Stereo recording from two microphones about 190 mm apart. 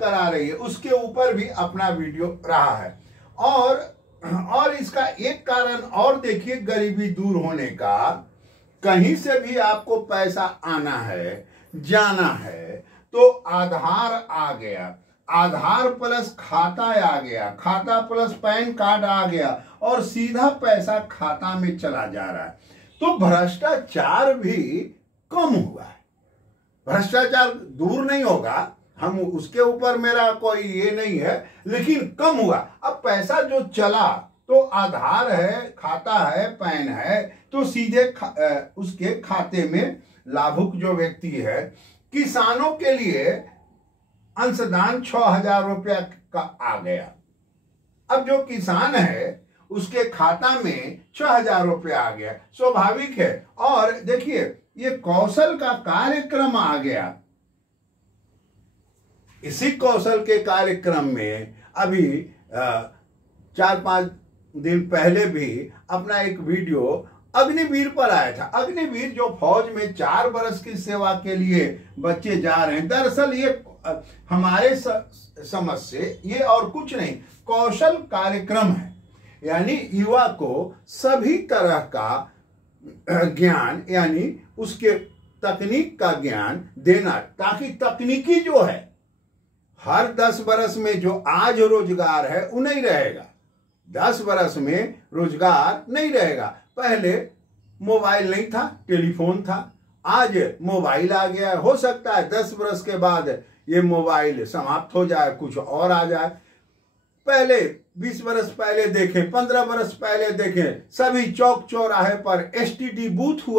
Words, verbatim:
करा रही है, उसके ऊपर भी अपना वीडियो रहा है। और और इसका एक कारण और देखिए, गरीबी दूर होने का, कहीं से भी आपको पैसा आना है, जाना है, तो आधार आ गया, आधार प्लस खाता आ गया, खाता प्लस पैन कार्ड आ गया और सीधा पैसा खाता में चला जा रहा है। तो भ्रष्टाचार भी कम हुआ है। भ्रष्टाचार दूर नहीं होगा, हम उसके ऊपर मेरा कोई ये नहीं है, लेकिन कम हुआ। अब पैसा जो चला तो आधार है, खाता है, पैन है, तो सीधे खा, उसके खाते में लाभुक जो व्यक्ति है, किसानों के लिए अंशदान छह हजार रुपया का आ गया। अब जो किसान है उसके खाता में छह हजार रुपया आ गया, स्वाभाविक है। और देखिए, ये कौशल का कार्यक्रम आ गया। इसी कौशल के कार्यक्रम में अभी चार पांच दिन पहले भी अपना एक वीडियो अग्निवीर पर आया था। अग्निवीर जो फौज में चार बरस की सेवा के लिए बच्चे जा रहे हैं, दरअसल ये हमारे समझ से ये और कुछ नहीं, कौशल कार्यक्रम है। यानी युवा को सभी तरह का ज्ञान, यानी उसके तकनीक का ज्ञान देना, ताकि तकनीकी जो है हर दस बरस में जो आज रोजगार है वो नहीं रहेगा, दस बरस में रोजगार नहीं रहेगा। पहले मोबाइल नहीं था, टेलीफोन था, आज मोबाइल आ गया। हो सकता है दस बरस के बाद ये मोबाइल समाप्त हो जाए, कुछ और आ जाए। पहले बीस बरस पहले देखें, पंद्रह बरस पहले देखें, सभी चौक चौराहे पर एस टी डी बूथ हुआ।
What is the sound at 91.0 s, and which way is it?
A man's voice, 15° left (ahead or behind).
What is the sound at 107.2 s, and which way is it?
A man's voice, 15° left (ahead or behind).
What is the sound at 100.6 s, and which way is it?
A man's voice, 15° left (ahead or behind).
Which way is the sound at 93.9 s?
20° left (ahead or behind).